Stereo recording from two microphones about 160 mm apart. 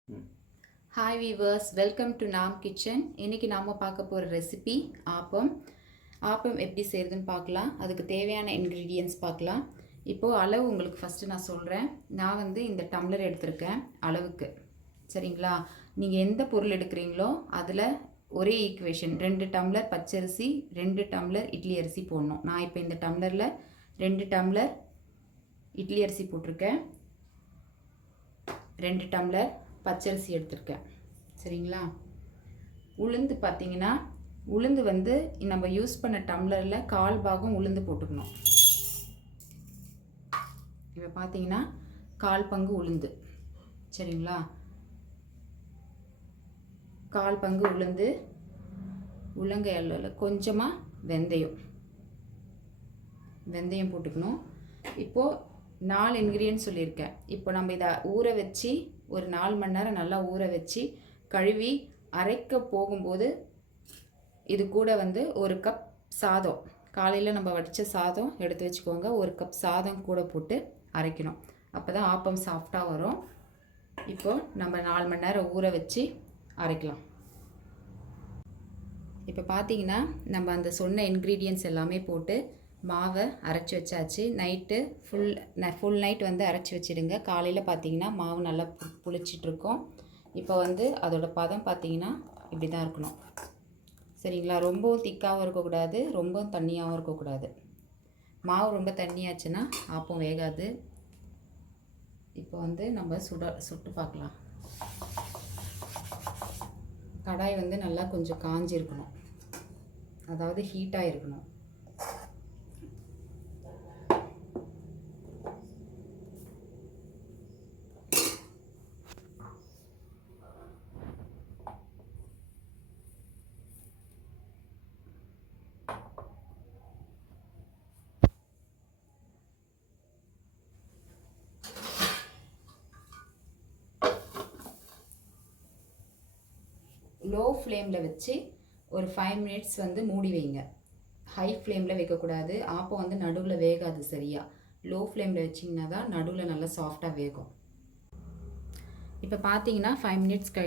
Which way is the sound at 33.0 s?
55° right (ahead or behind).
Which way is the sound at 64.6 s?
55° right (ahead or behind).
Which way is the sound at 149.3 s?
65° right (ahead or behind).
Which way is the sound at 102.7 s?
65° right (ahead or behind).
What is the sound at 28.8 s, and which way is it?
A woman's voice, 50° right (ahead or behind).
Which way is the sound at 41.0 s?
50° right (ahead or behind).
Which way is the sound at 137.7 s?
40° right (ahead or behind).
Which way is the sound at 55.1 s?
55° right (ahead or behind).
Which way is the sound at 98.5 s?
55° right (ahead or behind).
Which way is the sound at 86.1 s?
60° right (ahead or behind).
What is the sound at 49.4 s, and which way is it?
A woman's voice, 50° right (ahead or behind).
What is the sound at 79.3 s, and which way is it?
A woman's voice, 50° right (ahead or behind).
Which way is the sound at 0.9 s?
60° right (ahead or behind).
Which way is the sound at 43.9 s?
40° right (ahead or behind).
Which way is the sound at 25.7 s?
50° right (ahead or behind).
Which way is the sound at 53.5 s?
45° right (ahead or behind).